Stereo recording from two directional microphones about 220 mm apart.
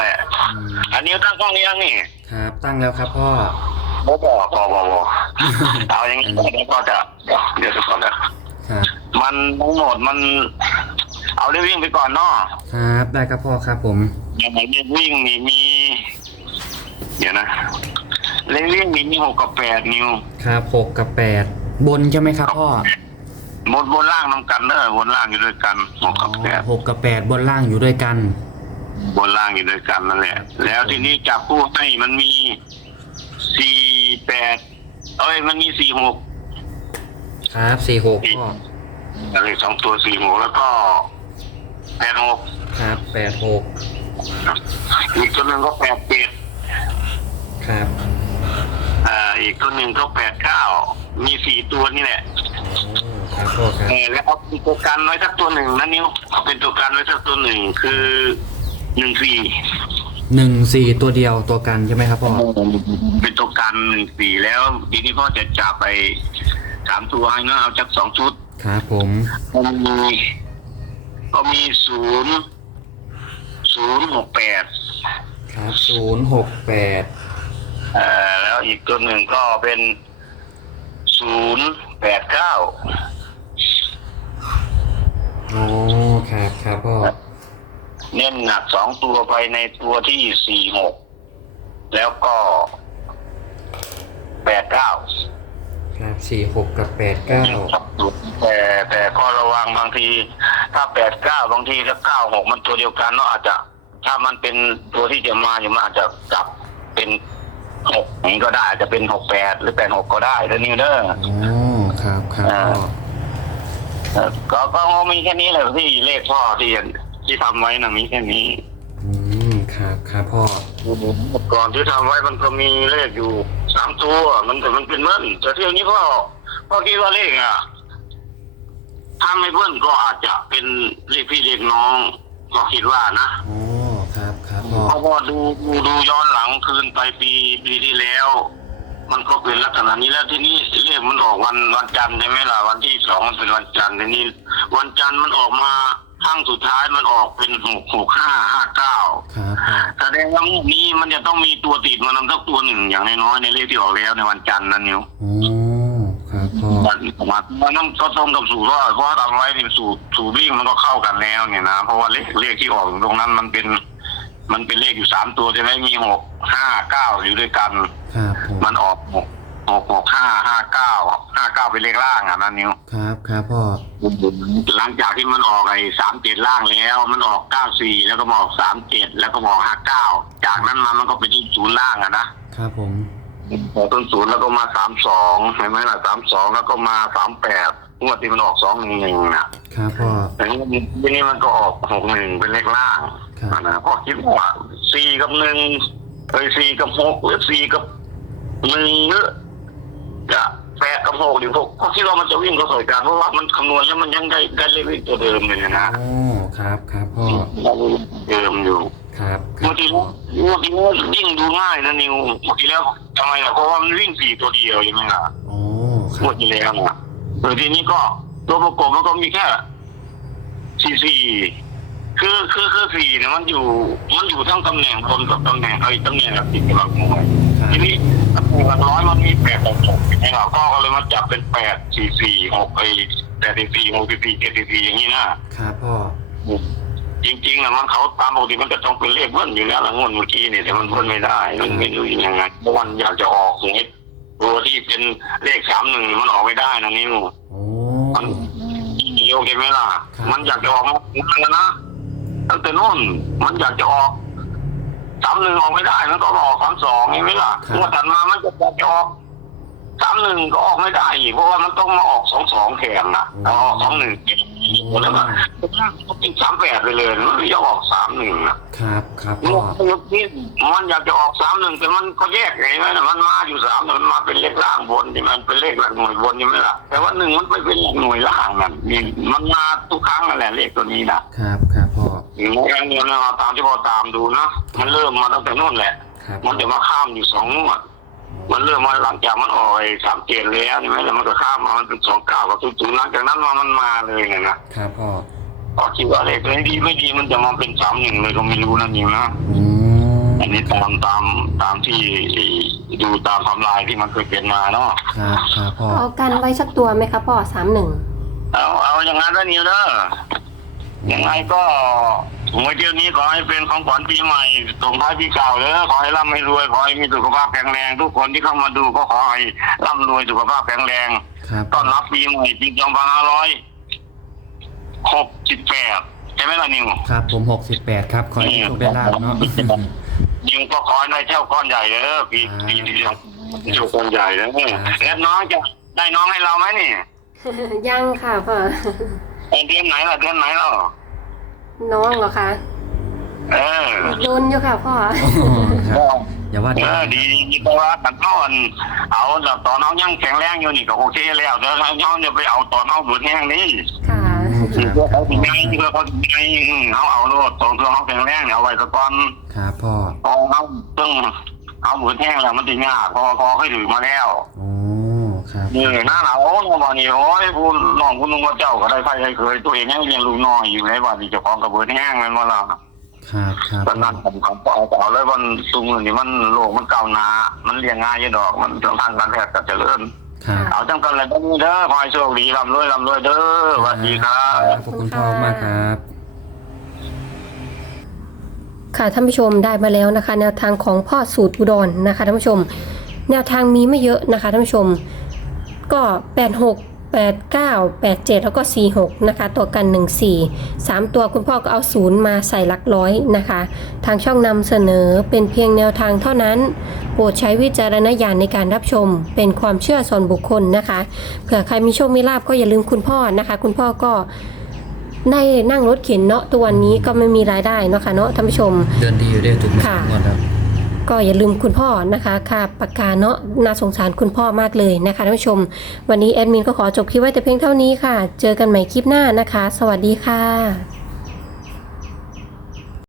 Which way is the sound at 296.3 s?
40° right (ahead or behind).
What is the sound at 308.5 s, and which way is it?
Speech, 40° right (ahead or behind).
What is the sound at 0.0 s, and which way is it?
Speech, 40° right (ahead or behind).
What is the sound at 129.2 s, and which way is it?
A man's voice, 50° right (ahead or behind).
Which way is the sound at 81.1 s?
40° right (ahead or behind).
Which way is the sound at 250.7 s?
45° right (ahead or behind).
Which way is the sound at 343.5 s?
45° right (ahead or behind).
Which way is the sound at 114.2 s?
40° right (ahead or behind).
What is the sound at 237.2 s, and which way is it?
A man's voice, 45° right (ahead or behind).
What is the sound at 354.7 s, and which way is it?
Speech, 40° right (ahead or behind).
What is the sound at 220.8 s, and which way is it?
Speech, 45° right (ahead or behind).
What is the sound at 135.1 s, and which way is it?
A man's voice, 50° right (ahead or behind).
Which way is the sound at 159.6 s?
55° right (ahead or behind).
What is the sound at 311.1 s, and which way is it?
Speech, 45° right (ahead or behind).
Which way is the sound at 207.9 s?
40° right (ahead or behind).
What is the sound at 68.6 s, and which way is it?
Speech, 45° right (ahead or behind).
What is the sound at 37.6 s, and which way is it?
A man's voice, 45° right (ahead or behind).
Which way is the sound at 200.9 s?
45° right (ahead or behind).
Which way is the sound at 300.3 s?
45° right (ahead or behind).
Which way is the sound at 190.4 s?
30° right (ahead or behind).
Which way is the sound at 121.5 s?
40° right (ahead or behind).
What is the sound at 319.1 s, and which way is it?
A man's voice, 45° right (ahead or behind).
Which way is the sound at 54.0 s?
50° right (ahead or behind).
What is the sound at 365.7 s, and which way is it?
Speech, 40° right (ahead or behind).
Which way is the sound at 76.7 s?
40° right (ahead or behind).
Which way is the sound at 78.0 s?
45° right (ahead or behind).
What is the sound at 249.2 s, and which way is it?
A man's voice, 45° right (ahead or behind).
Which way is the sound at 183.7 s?
50° right (ahead or behind).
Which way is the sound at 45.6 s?
50° right (ahead or behind).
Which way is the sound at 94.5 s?
40° right (ahead or behind).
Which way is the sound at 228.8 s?
45° right (ahead or behind).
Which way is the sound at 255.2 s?
40° right (ahead or behind).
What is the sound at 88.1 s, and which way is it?
A man's voice, 40° right (ahead or behind).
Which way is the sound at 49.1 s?
45° right (ahead or behind).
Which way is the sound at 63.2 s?
45° right (ahead or behind).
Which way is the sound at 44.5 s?
50° right (ahead or behind).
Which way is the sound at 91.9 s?
40° right (ahead or behind).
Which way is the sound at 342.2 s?
10° right (ahead or behind).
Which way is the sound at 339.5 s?
40° right (ahead or behind).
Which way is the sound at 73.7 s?
45° right (ahead or behind).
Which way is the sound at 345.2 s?
45° right (ahead or behind).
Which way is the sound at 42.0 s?
45° right (ahead or behind).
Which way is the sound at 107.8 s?
45° right (ahead or behind).